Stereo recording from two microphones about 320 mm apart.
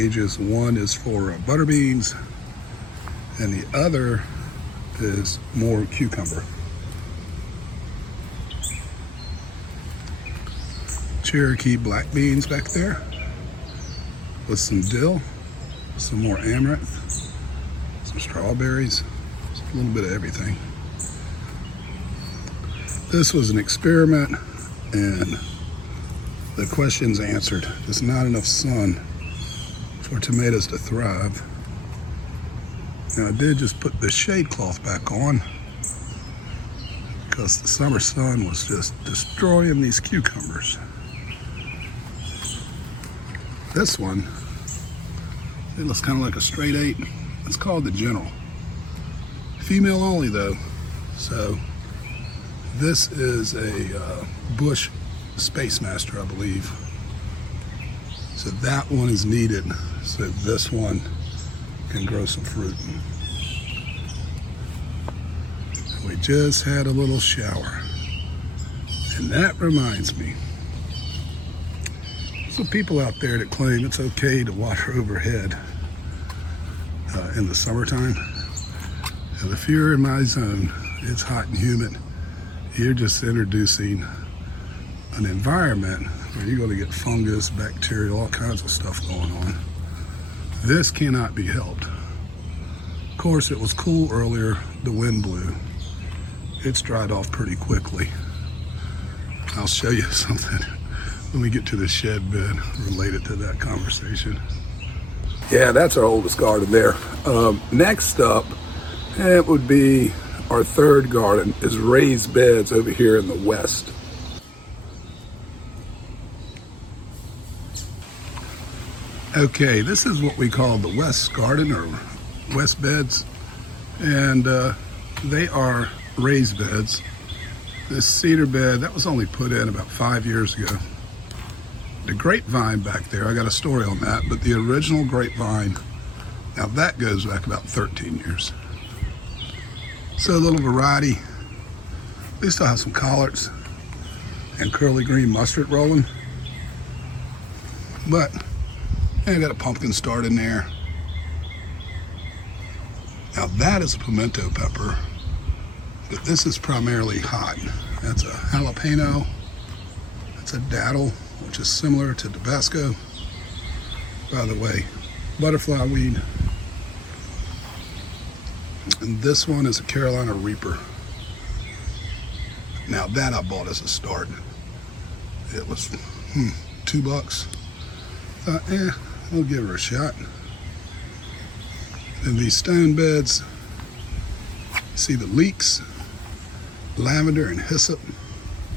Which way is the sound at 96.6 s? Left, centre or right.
Centre.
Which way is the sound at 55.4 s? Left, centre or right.
Centre.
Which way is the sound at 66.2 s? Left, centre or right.
Centre.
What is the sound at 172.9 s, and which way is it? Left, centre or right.
Speech, centre.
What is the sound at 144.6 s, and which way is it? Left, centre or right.
Speech, left.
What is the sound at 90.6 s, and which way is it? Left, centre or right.
Speech, centre.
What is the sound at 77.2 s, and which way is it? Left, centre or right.
Speech, centre.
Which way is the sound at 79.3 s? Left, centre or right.
Centre.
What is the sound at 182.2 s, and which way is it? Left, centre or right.
Speech, centre.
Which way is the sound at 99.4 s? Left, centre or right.
Centre.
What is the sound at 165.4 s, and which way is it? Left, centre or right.
Speech, centre.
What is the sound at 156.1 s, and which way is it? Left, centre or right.
Speech, centre.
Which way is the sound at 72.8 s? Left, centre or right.
Centre.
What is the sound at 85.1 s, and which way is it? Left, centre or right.
Speech, centre.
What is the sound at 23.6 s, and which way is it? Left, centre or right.
Speech, centre.